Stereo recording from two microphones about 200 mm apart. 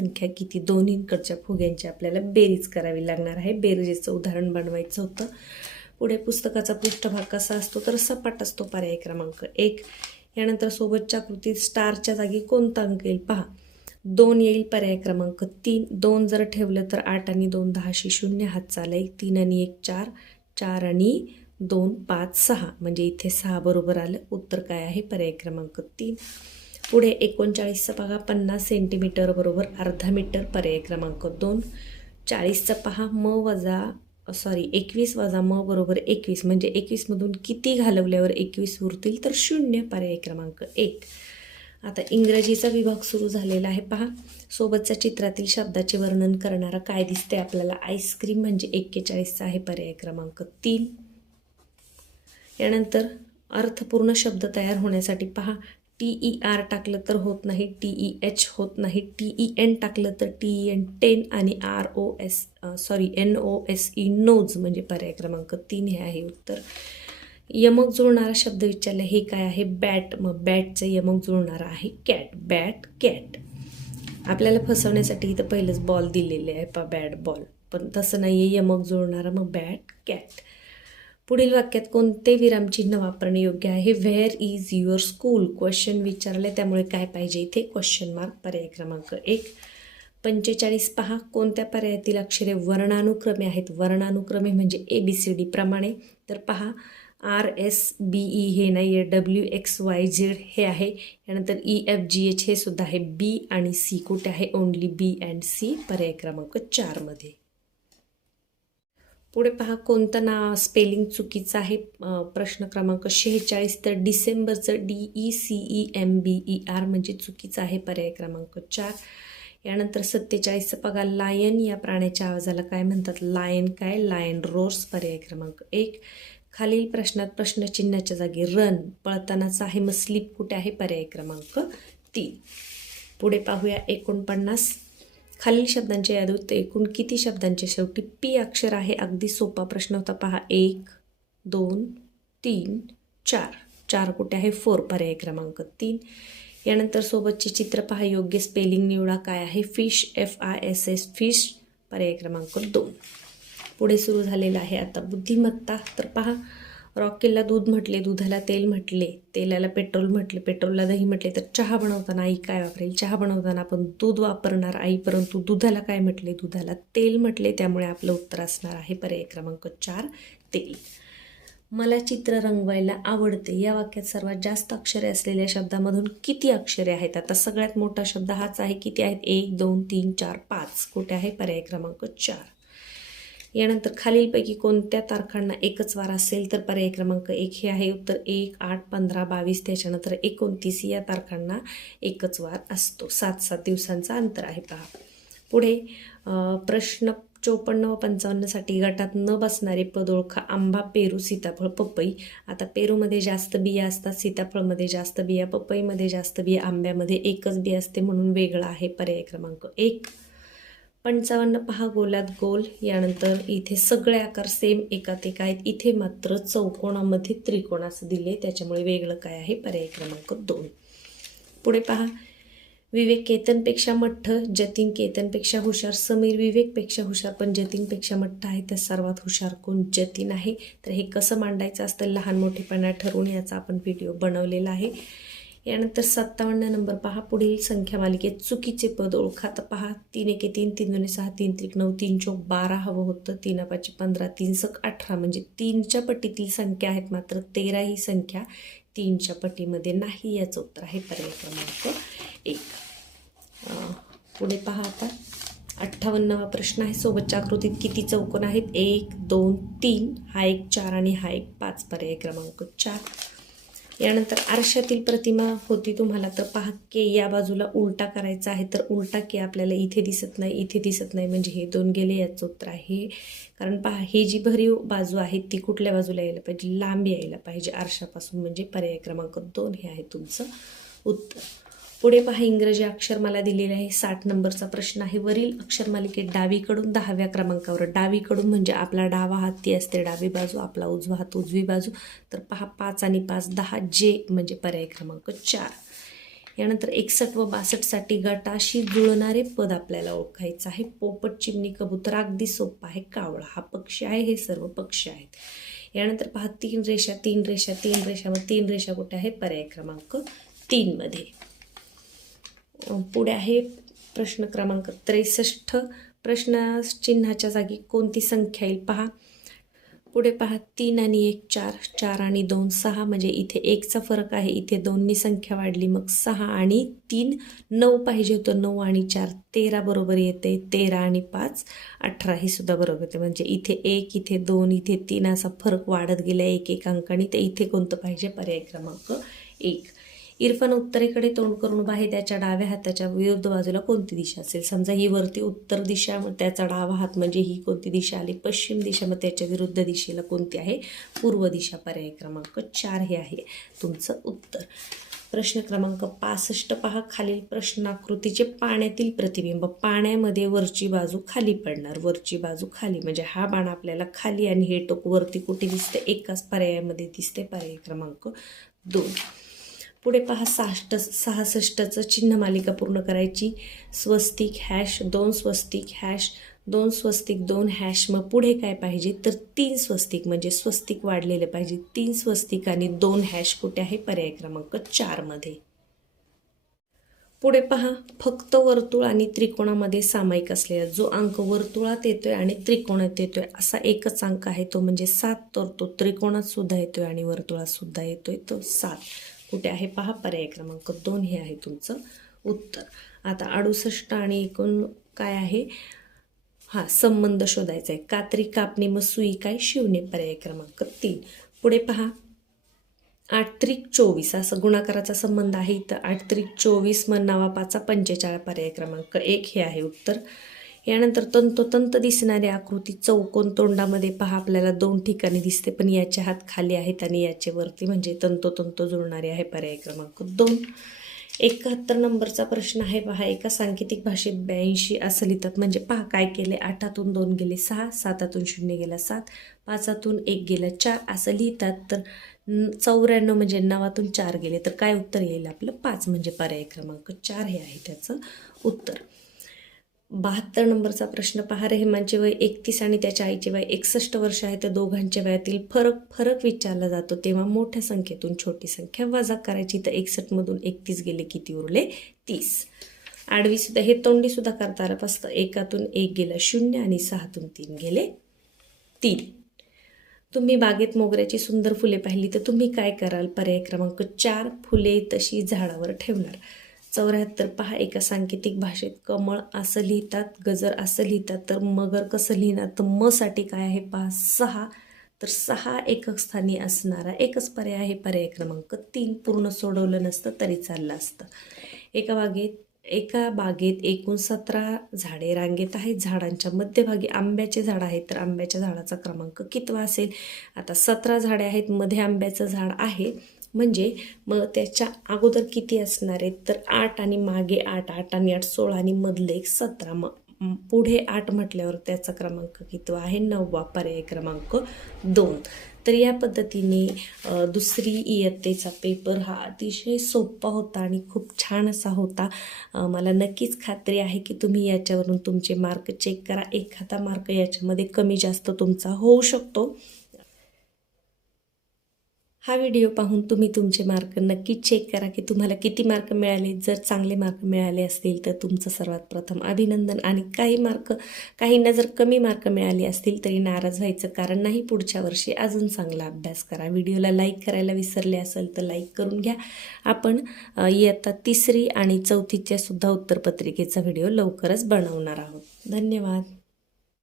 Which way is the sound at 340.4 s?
55° right (ahead or behind).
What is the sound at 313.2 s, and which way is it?
Speech, 35° right (ahead or behind).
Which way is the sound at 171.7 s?
60° right (ahead or behind).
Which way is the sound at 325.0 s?
45° right (ahead or behind).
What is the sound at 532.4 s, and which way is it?
Speech, 40° right (ahead or behind).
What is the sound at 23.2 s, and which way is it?
Speech, 50° right (ahead or behind).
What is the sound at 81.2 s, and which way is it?
A woman's voice, 45° right (ahead or behind).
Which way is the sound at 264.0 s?
40° right (ahead or behind).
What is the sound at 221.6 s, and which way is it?
Speech, 40° right (ahead or behind).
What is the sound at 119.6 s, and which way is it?
A woman's voice, 50° right (ahead or behind).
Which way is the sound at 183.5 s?
45° right (ahead or behind).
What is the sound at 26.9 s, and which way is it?
Speech, 45° right (ahead or behind).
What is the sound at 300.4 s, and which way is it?
A woman's voice, 40° right (ahead or behind).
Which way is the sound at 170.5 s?
60° right (ahead or behind).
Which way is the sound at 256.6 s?
45° right (ahead or behind).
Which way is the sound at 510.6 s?
40° right (ahead or behind).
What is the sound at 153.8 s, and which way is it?
A woman's voice, 45° right (ahead or behind).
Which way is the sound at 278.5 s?
40° right (ahead or behind).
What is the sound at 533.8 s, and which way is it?
A woman's voice, 40° right (ahead or behind).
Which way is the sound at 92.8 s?
45° right (ahead or behind).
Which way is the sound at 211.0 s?
45° right (ahead or behind).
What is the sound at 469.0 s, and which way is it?
A woman's voice, 50° right (ahead or behind).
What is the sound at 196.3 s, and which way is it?
Speech, 50° right (ahead or behind).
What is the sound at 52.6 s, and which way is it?
Speech, 45° right (ahead or behind).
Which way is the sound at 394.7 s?
50° right (ahead or behind).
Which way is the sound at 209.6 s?
40° right (ahead or behind).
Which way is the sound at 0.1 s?
45° right (ahead or behind).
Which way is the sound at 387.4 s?
45° right (ahead or behind).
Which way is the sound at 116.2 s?
50° right (ahead or behind).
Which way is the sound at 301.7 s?
45° right (ahead or behind).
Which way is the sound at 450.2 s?
40° right (ahead or behind).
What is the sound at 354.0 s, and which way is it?
Speech, 40° right (ahead or behind).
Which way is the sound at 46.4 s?
40° right (ahead or behind).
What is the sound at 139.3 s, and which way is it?
Speech, 55° right (ahead or behind).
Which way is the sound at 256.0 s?
30° right (ahead or behind).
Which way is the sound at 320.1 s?
45° right (ahead or behind).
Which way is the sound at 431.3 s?
35° right (ahead or behind).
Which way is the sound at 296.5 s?
55° right (ahead or behind).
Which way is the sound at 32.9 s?
45° right (ahead or behind).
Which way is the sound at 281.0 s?
35° right (ahead or behind).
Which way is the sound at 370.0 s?
35° right (ahead or behind).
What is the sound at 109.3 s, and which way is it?
A woman's voice, 50° right (ahead or behind).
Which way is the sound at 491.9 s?
45° right (ahead or behind).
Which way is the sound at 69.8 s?
45° right (ahead or behind).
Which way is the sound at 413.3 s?
45° right (ahead or behind).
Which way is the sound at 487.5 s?
60° right (ahead or behind).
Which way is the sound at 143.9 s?
50° right (ahead or behind).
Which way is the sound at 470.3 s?
45° right (ahead or behind).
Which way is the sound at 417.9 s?
45° right (ahead or behind).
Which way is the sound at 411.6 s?
45° right (ahead or behind).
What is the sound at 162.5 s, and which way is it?
Speech, 50° right (ahead or behind).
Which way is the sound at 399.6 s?
40° right (ahead or behind).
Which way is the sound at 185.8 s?
45° right (ahead or behind).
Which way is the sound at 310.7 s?
35° right (ahead or behind).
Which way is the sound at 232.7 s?
50° right (ahead or behind).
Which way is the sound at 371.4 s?
40° right (ahead or behind).